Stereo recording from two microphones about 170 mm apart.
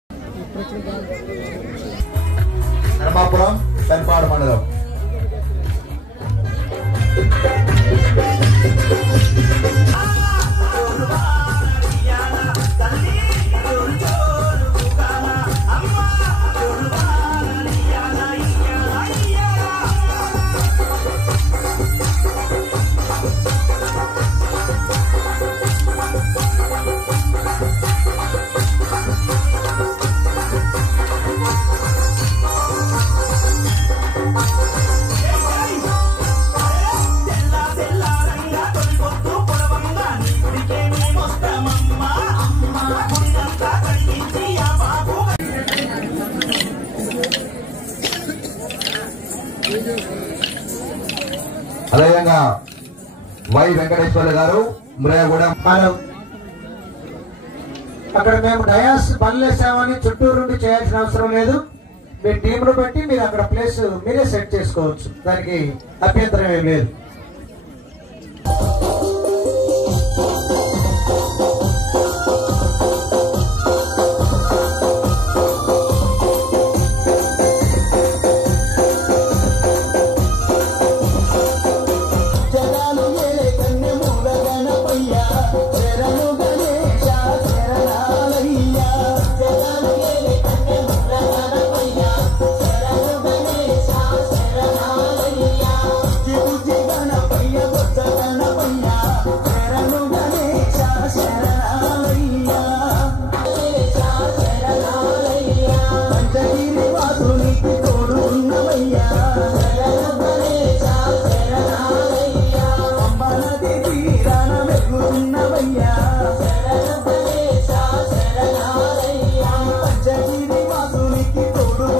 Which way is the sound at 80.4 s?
40° left (ahead or behind).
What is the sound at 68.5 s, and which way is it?
Music, 30° right (ahead or behind).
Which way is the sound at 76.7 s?
70° left (ahead or behind).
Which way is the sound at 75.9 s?
40° left (ahead or behind).